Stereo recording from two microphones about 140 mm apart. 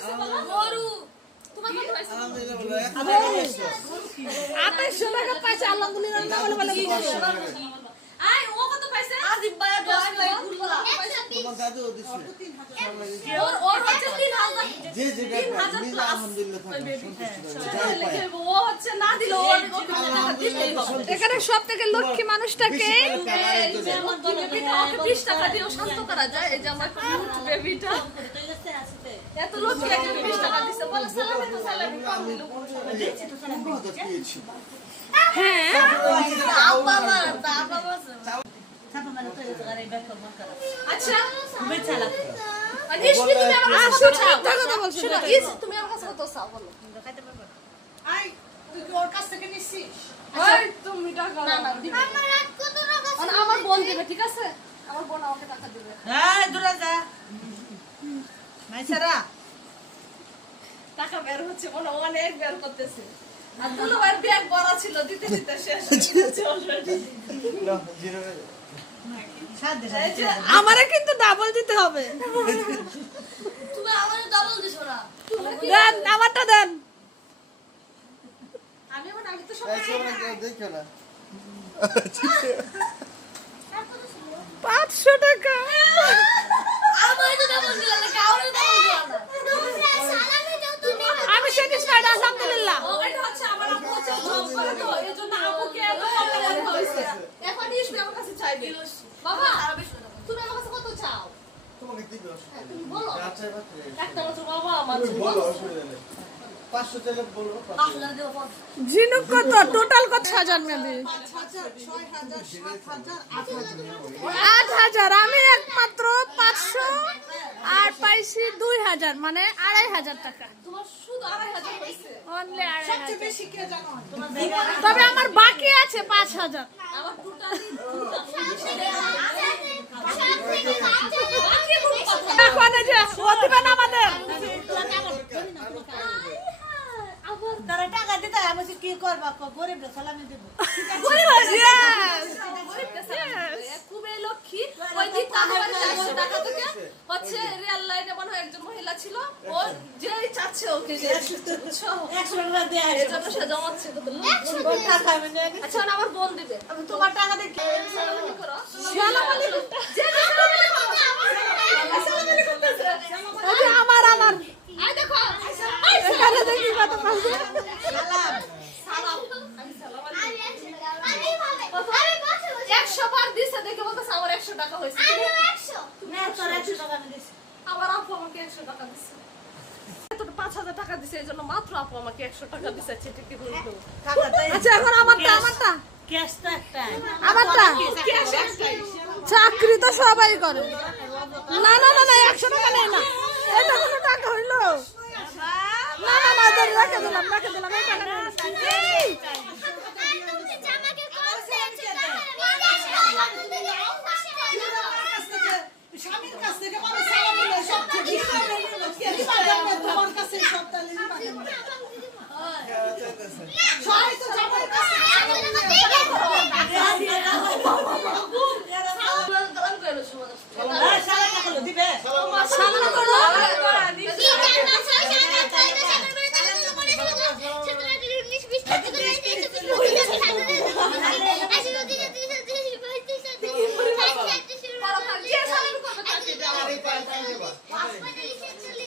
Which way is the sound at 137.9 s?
20° right (ahead or behind).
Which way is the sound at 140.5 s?
15° right (ahead or behind).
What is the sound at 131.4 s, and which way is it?
Speech, 90° left.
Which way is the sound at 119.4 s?
25° right (ahead or behind).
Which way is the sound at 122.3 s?
10° right (ahead or behind).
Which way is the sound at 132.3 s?
10° right (ahead or behind).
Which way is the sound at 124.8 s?
10° right (ahead or behind).